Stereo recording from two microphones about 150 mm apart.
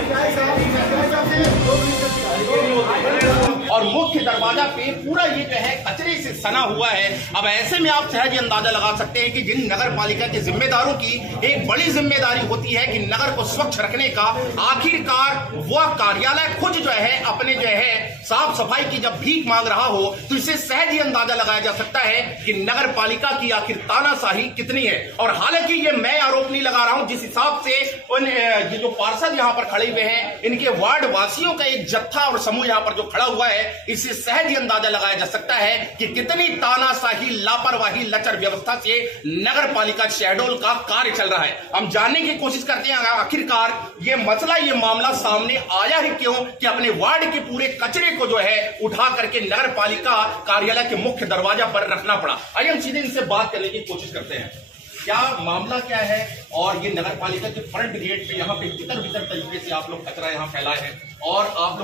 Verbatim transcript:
और मुख्य दरवाजा पे पूरा ये जो है कचरे से सना हुआ है। अब ऐसे में आप सहज अंदाजा लगा सकते हैं कि जिन नगर पालिका के जिम्मेदारों की एक बड़ी जिम्मेदारी होती है कि नगर को स्वच्छ रखने का, आखिरकार वह कार्यालय खुद जो है अपने जो है साफ सफाई की जब भीख मांग रहा हो तो इससे सहज ही अंदाजा लगाया जा सकता है कि नगर पालिका की आखिर तानाशाही कितनी है। और हालांकि ये मैं आरोप नहीं लगा रहा हूं, जिस हिसाब से उन जो पार्षद यहां पर खड़े हुए हैं, इनके वार्ड वासियों का एक जत्था और समूह यहां पर जो खड़ा हुआ है, इससे सहज ही अंदाजा लगाया जा सकता है कि कितनी तानाशाही, लापरवाही, लचर व्यवस्था से नगर पालिका शहडोल का कार्य चल रहा है। हम जानने की कोशिश करते हैं आखिरकार ये मसला, ये मामला सामने आया ही क्यों कि अपने वार्ड के पूरे कचरे को जो है उठा करके नगर पालिका कार्यालय के मुख्य दरवाजा पर रखना पड़ा। आइए हम सीधे इनसे बात करने की कोशिश करते हैं, क्या मामला क्या है और ये नगर पालिका के फ्रंट गेट पे यहाँ पे तितर बितर तरीके से आप लोग कचरा यहाँ फैलाए हैं और आप लोग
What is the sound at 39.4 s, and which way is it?
Speech, 25° left (ahead or behind).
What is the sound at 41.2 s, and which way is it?
A man's voice, 25° left (ahead or behind).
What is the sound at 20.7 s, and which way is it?
A man's voice, 20° left (ahead or behind).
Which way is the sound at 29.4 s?
20° left (ahead or behind).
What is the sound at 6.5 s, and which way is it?
A man's voice, centre (ahead or behind).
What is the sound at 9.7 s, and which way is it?
A man's voice, 20° left (ahead or behind).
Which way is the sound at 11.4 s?
20° left (ahead or behind).